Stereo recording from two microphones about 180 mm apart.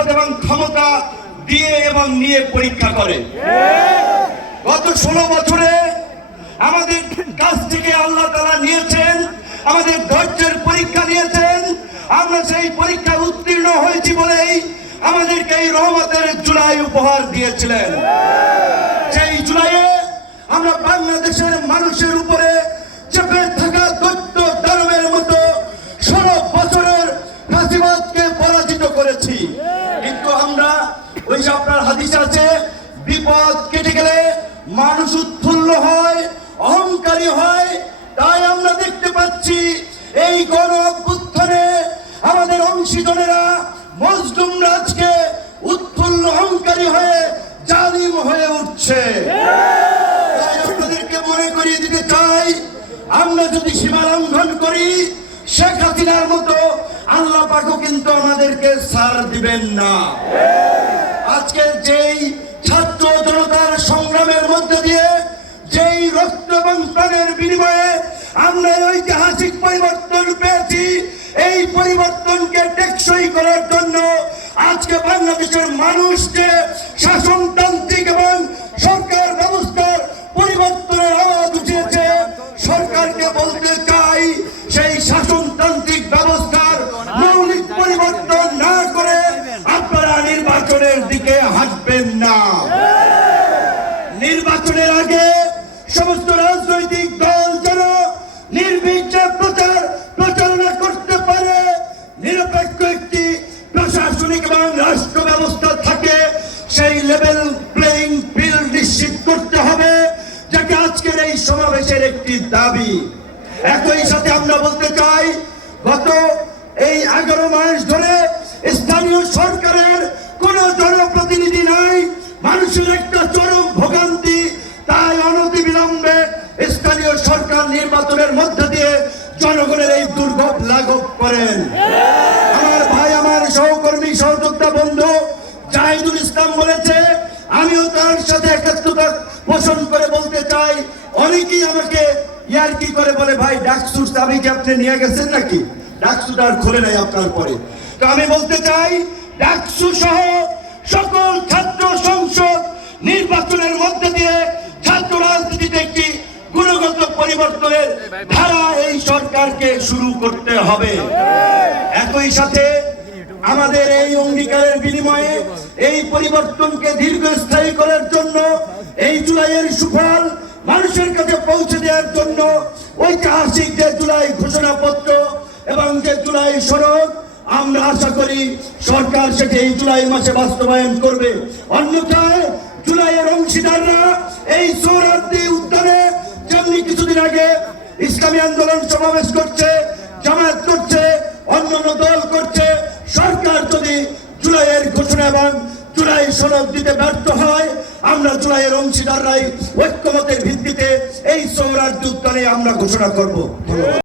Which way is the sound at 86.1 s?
45° right (ahead or behind).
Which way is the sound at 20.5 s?
50° right (ahead or behind).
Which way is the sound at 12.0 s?
45° right (ahead or behind).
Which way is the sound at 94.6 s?
45° right (ahead or behind).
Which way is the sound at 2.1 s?
55° right (ahead or behind).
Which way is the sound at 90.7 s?
45° right (ahead or behind).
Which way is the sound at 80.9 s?
55° right (ahead or behind).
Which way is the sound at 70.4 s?
55° right (ahead or behind).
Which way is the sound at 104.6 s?
45° right (ahead or behind).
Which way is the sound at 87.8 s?
45° right (ahead or behind).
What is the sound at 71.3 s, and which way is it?
A man's voice, 55° right (ahead or behind).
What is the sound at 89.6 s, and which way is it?
Dog, 50° right (ahead or behind).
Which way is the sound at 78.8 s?
55° right (ahead or behind).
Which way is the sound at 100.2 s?
45° right (ahead or behind).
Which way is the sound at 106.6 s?
60° right (ahead or behind).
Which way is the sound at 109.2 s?
45° right (ahead or behind).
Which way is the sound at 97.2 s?
50° right (ahead or behind).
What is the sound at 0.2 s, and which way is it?
A man's voice, 55° right (ahead or behind).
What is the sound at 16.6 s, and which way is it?
A man's voice, 45° right (ahead or behind).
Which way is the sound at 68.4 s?
45° right (ahead or behind).